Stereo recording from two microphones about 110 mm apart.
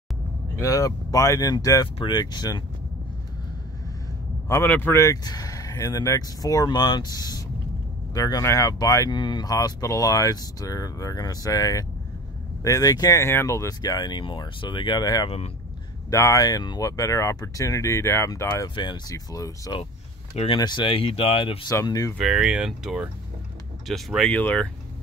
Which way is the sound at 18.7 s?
45° left (ahead or behind).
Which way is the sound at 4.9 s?
30° left (ahead or behind).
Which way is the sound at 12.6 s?
30° left (ahead or behind).